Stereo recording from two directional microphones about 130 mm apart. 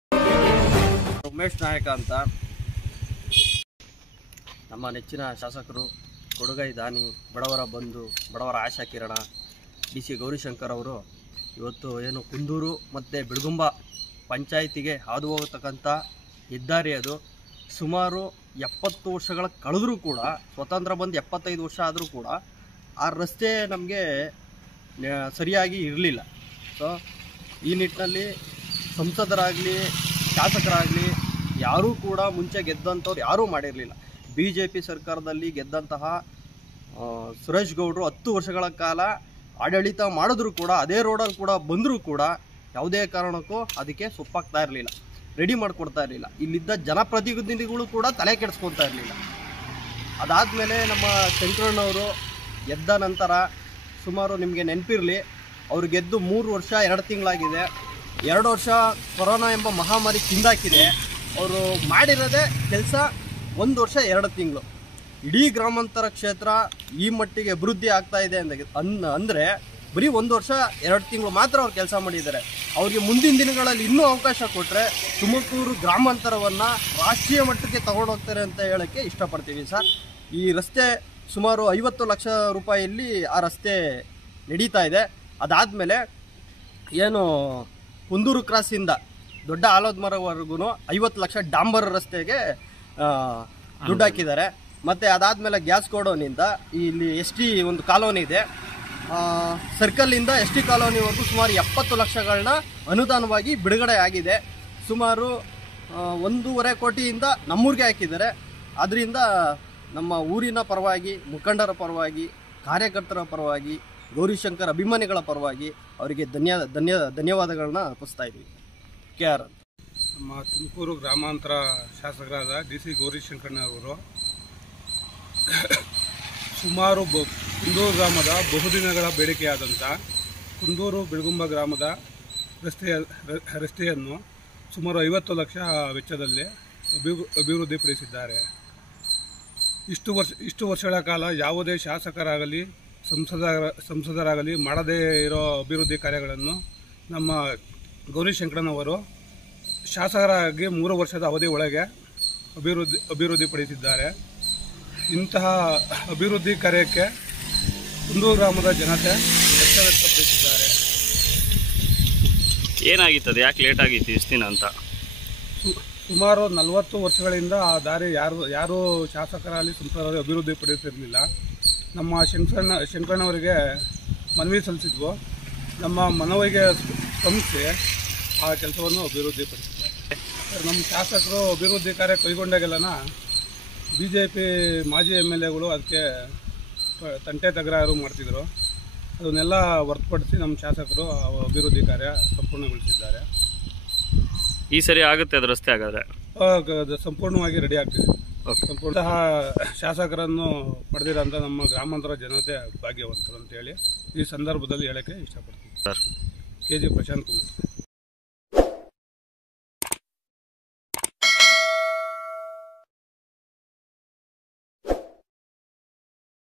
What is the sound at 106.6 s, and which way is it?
Speech, 15° left (ahead or behind).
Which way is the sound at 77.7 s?
50° left (ahead or behind).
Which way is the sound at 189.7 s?
25° left (ahead or behind).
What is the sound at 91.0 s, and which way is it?
Speech, 40° left (ahead or behind).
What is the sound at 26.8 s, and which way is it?
Speech, 10° left (ahead or behind).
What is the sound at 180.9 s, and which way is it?
Speech, 20° left (ahead or behind).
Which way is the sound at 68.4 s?
30° left (ahead or behind).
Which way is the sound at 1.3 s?
35° left (ahead or behind).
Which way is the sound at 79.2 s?
15° left (ahead or behind).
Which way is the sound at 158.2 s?
25° left (ahead or behind).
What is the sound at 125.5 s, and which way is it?
Speech, 5° left (ahead or behind).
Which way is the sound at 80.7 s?
45° left (ahead or behind).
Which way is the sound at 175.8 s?
15° left (ahead or behind).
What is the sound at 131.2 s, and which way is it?
Speech, 10° left (ahead or behind).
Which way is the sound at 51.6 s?
30° left (ahead or behind).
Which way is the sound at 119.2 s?
20° left (ahead or behind).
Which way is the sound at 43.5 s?
25° left (ahead or behind).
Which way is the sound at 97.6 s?
15° left (ahead or behind).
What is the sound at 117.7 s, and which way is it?
Mechanisms, 10° left (ahead or behind).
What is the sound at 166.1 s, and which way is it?
Speech, 35° left (ahead or behind).